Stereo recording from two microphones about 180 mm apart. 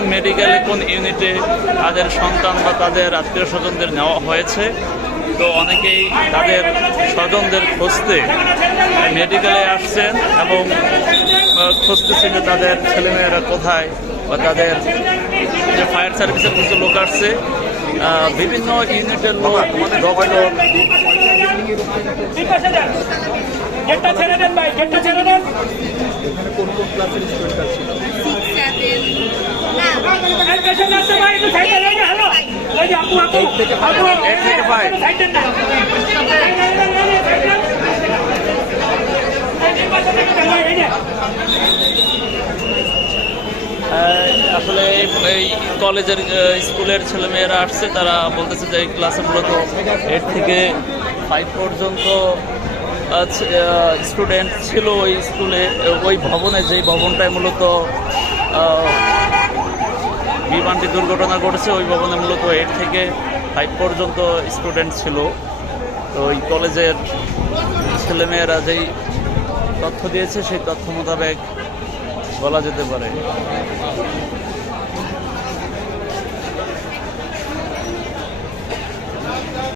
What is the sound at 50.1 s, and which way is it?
A man's voice, 40° right (ahead or behind).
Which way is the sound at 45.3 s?
5° left (ahead or behind).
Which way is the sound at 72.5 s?
15° right (ahead or behind).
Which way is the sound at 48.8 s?
10° right (ahead or behind).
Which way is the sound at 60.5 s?
10° right (ahead or behind).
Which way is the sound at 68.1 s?
15° right (ahead or behind).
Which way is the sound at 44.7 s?
20° right (ahead or behind).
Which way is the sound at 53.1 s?
10° right (ahead or behind).